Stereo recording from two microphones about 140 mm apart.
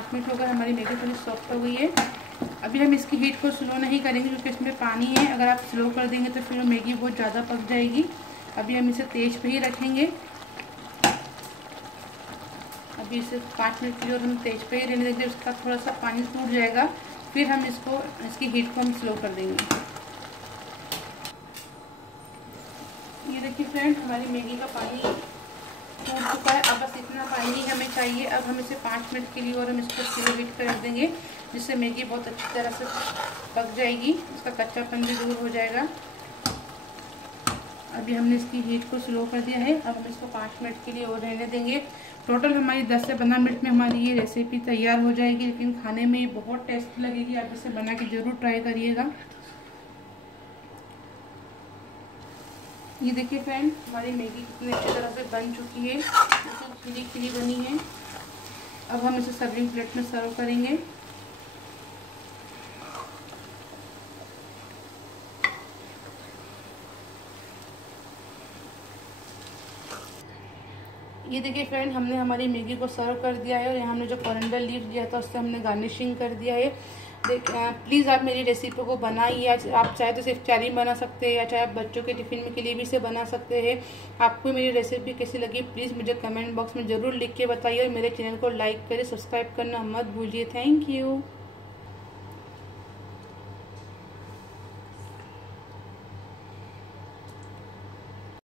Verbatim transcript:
पाँच मिनट होकर हमारी मैगी थोड़ी सॉफ्ट हो गई है। अभी हम इसकी हीट को स्लो नहीं करेंगे क्योंकि इसमें पानी है। अगर आप स्लो कर देंगे तो फिर मैगी बहुत ज़्यादा पक जाएगी। अभी हम इसे तेज पे ही रखेंगे। अभी इसे पाँच मिनट के लिए हम तेज पे ही रहने देंगे। उसका थोड़ा सा पानी टूट जाएगा, फिर हम इसको इसकी हीट को हम स्लो कर देंगे। ये देखिए फ्रेंड, हमारी मैगी का पानी टूट चुका है। अब बस इतना पानी ही हमें चाहिए। अब हम इसे पाँच मिनट के लिए और हम इसको स्लो हीट कर देंगे, जिससे मैगी बहुत अच्छी तरह से पक जाएगी, इसका कच्चापन भी दूर हो जाएगा। अभी हमने इसकी हीट को स्लो कर दिया है। अब हम इसको पाँच मिनट के लिए और रहने देंगे। टोटल हमारी दस से पंद्रह मिनट में हमारी ये रेसिपी तैयार हो जाएगी, लेकिन खाने में बहुत टेस्ट लगेगी। आप इसे बना के ज़रूर ट्राई करिएगा। ये देखिए फ्रेंड, हमारी मैगी कितनी अच्छी तरह से बन चुकी है, बिल्कुल खिली खिली बनी है। अब हम इसे सर्विंग प्लेट में सर्व करेंगे। ये देखिए फ्रेंड, हमने हमारी मैगी को सर्व कर दिया है और यहाँ हमने जो कोरिएंडर लीफ दिया था उससे हमने गार्निशिंग कर दिया है। प्लीज़ आप मेरी रेसिपी को बनाइए। आप चाहे तो सिर्फ चारी बना सकते हैं या चाहे आप बच्चों के टिफ़िन में के लिए भी इसे बना सकते हैं। आपको मेरी रेसिपी कैसी लगी प्लीज़ मुझे कमेंट बॉक्स में ज़रूर लिख के बताइए और मेरे चैनल को लाइक करें, सब्सक्राइब करना मत भूलिए। Thank you.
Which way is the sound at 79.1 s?
60° left (ahead or behind).